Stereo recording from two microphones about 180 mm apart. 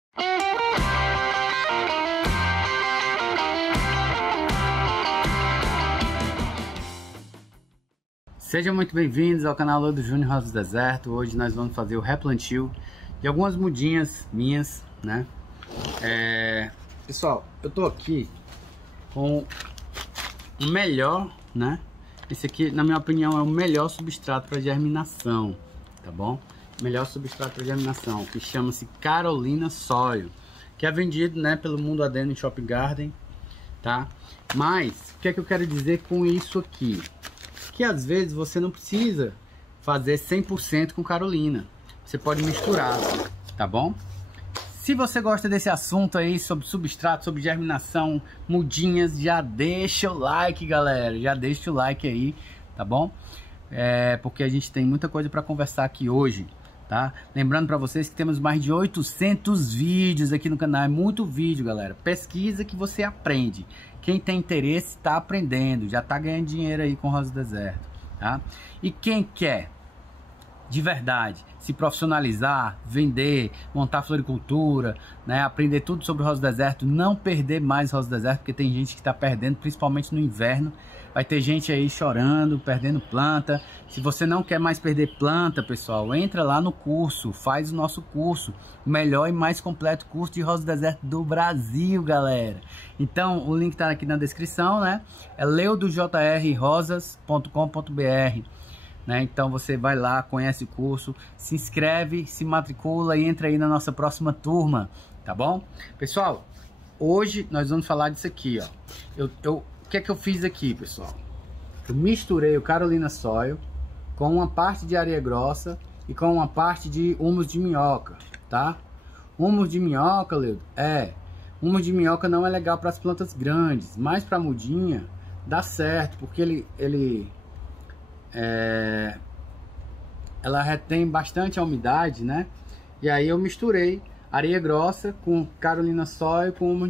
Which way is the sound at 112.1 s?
10° right (ahead or behind).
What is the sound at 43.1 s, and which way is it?
Speech, 15° left (ahead or behind).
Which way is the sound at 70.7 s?
10° right (ahead or behind).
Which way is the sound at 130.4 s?
10° right (ahead or behind).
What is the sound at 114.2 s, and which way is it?
Speech, 15° right (ahead or behind).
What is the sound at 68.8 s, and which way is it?
Speech, 10° right (ahead or behind).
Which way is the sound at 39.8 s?
5° right (ahead or behind).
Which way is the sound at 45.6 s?
10° right (ahead or behind).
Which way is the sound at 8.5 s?
5° right (ahead or behind).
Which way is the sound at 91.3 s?
10° right (ahead or behind).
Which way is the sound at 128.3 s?
10° right (ahead or behind).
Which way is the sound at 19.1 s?
5° right (ahead or behind).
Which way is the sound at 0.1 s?
Centre (ahead or behind).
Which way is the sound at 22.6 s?
5° right (ahead or behind).